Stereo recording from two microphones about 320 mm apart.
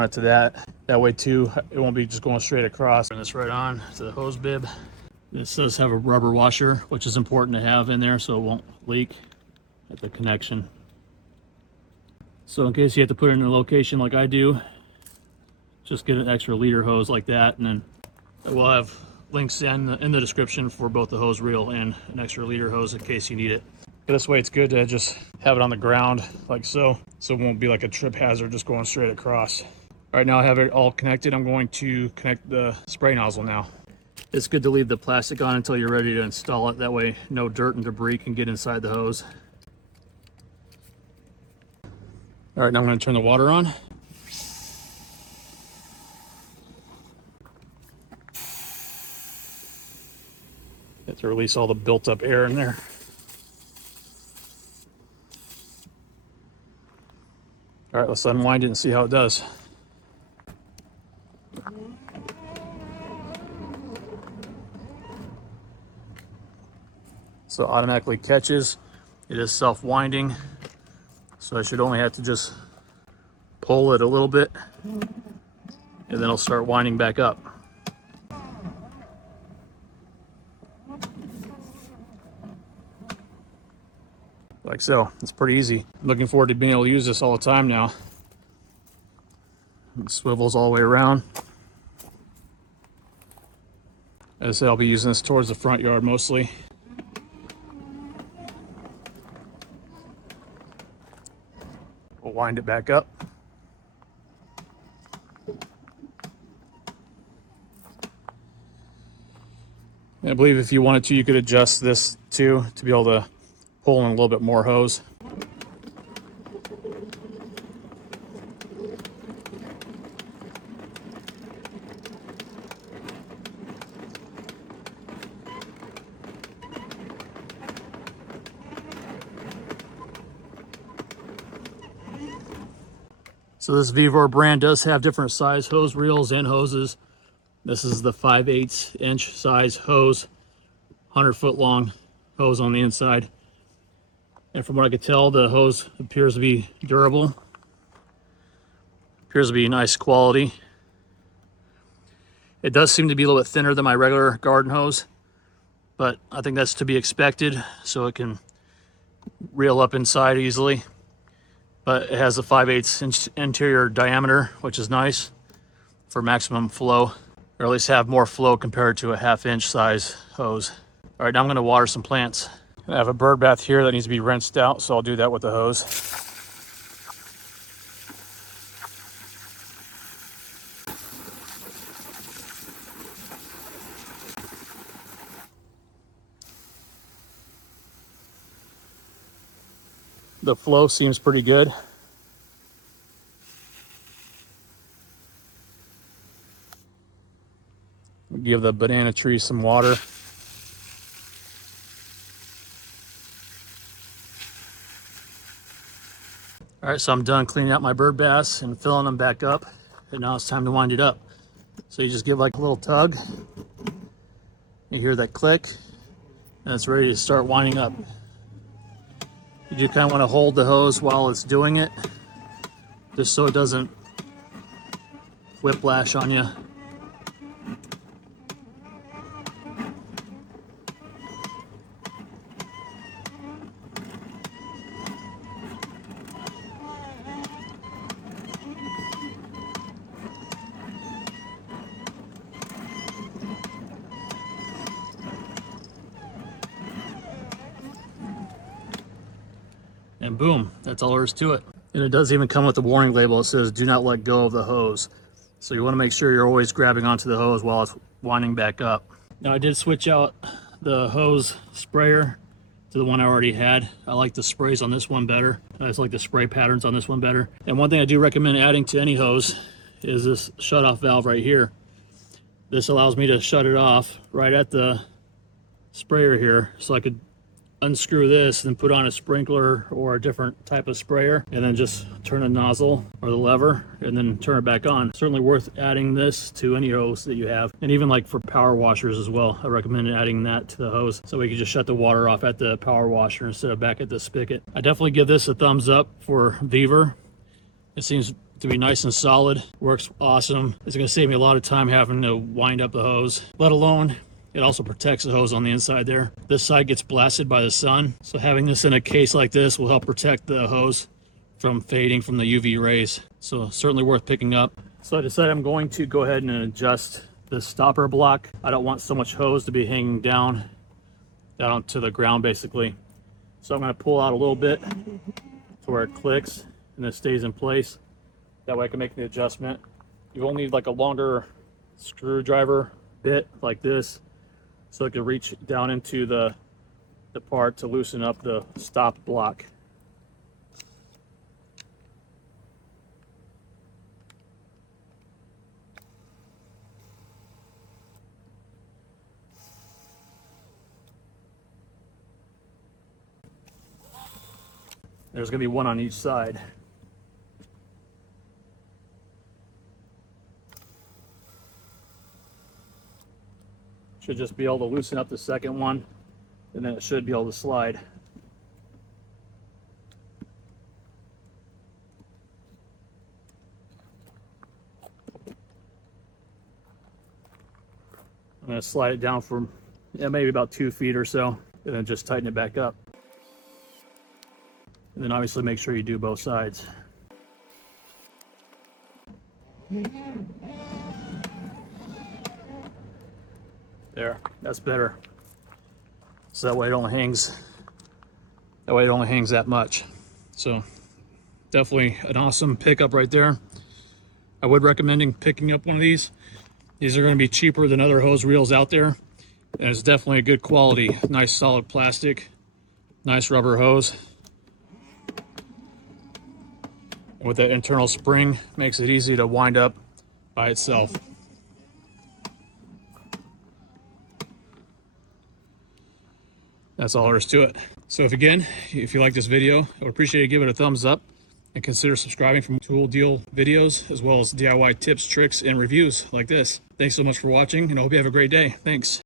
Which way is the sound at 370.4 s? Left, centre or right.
Centre.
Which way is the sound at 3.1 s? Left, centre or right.
Centre.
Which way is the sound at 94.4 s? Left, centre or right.
Centre.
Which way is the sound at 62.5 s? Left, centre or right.
Centre.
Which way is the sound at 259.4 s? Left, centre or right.
Right.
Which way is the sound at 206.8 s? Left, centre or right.
Centre.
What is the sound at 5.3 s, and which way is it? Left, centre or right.
Speech, right.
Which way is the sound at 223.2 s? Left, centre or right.
Centre.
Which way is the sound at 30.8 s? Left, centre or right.
Centre.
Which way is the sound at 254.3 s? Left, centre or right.
Centre.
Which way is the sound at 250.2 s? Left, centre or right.
Centre.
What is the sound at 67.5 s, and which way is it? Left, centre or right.
Speech, centre.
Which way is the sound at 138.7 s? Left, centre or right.
Centre.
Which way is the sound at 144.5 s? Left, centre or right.
Centre.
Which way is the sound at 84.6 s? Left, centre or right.
Centre.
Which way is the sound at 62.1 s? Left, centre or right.
Centre.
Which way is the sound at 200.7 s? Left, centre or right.
Centre.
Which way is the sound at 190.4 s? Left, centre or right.
Centre.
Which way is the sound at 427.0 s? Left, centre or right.
Centre.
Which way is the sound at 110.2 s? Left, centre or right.
Centre.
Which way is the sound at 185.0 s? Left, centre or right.
Centre.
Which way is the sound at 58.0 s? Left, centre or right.
Centre.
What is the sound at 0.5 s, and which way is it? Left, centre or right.
Speech, centre.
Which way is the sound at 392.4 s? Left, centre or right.
Centre.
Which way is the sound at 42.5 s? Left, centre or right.
Centre.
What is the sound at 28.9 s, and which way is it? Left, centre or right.
Speech, right.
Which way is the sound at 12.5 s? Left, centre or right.
Centre.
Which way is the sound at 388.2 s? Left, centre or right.
Centre.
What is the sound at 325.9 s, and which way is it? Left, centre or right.
Speech, centre.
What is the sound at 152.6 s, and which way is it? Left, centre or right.
Speech, centre.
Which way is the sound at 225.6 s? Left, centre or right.
Centre.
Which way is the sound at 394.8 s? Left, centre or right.
Centre.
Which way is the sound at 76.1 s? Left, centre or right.
Centre.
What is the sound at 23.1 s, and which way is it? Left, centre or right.
Speech, centre.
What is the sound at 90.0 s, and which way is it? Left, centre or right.
Speech, centre.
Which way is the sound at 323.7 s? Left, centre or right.
Centre.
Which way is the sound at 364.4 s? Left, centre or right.
Centre.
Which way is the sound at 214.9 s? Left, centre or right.
Centre.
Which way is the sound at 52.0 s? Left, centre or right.
Centre.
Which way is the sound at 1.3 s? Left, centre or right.
Right.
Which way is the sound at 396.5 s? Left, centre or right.
Centre.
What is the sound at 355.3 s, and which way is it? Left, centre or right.
Speech, centre.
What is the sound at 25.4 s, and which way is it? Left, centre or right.
Speech, right.